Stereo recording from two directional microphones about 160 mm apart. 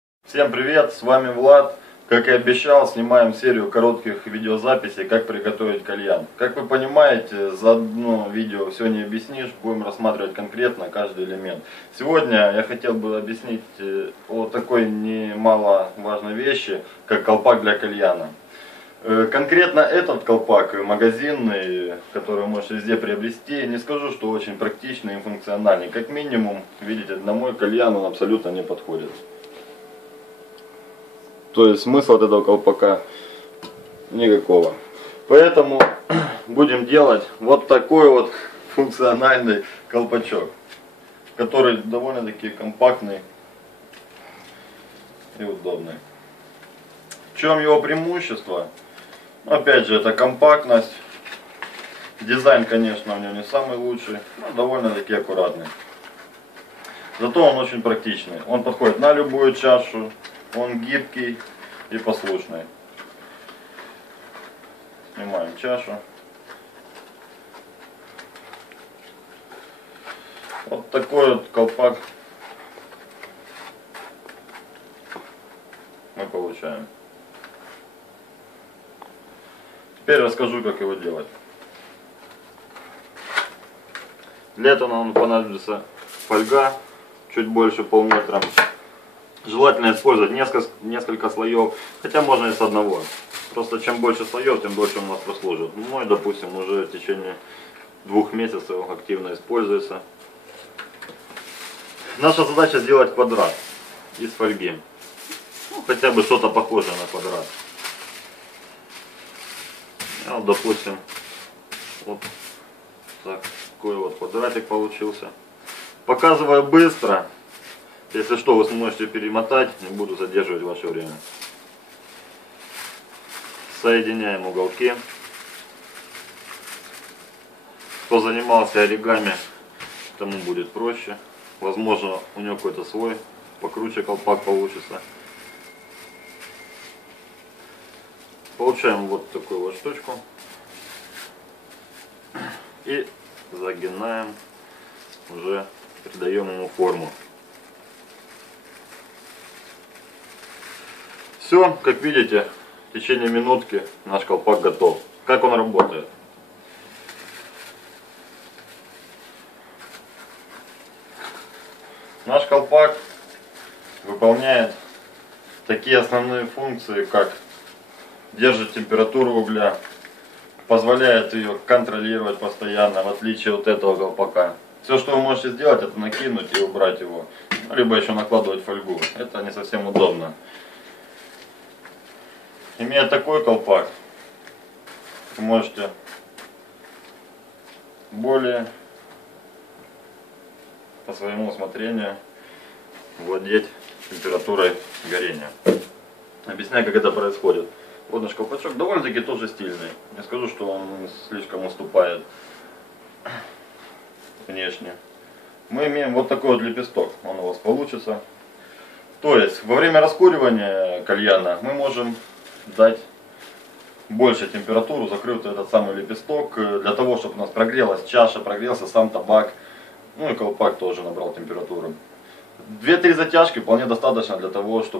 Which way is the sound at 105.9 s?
Centre (ahead or behind).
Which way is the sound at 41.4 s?
5° right (ahead or behind).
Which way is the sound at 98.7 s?
Centre (ahead or behind).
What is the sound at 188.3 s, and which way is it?
Speech, 5° right (ahead or behind).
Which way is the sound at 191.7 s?
Centre (ahead or behind).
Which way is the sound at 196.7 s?
10° left (ahead or behind).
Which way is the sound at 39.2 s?
Centre (ahead or behind).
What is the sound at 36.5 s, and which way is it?
Speech, 15° right (ahead or behind).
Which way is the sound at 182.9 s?
5° right (ahead or behind).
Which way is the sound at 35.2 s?
25° right (ahead or behind).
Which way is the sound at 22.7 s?
5° right (ahead or behind).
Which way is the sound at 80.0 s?
5° right (ahead or behind).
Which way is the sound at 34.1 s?
45° right (ahead or behind).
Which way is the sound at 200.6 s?
5° right (ahead or behind).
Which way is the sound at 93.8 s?
5° right (ahead or behind).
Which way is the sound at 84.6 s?
5° right (ahead or behind).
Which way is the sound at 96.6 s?
5° left (ahead or behind).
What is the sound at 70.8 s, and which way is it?
Speech, 5° right (ahead or behind).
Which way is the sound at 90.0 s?
Centre (ahead or behind).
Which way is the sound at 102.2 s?
Centre (ahead or behind).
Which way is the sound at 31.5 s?
30° right (ahead or behind).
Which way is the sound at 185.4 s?
Centre (ahead or behind).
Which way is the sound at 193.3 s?
5° left (ahead or behind).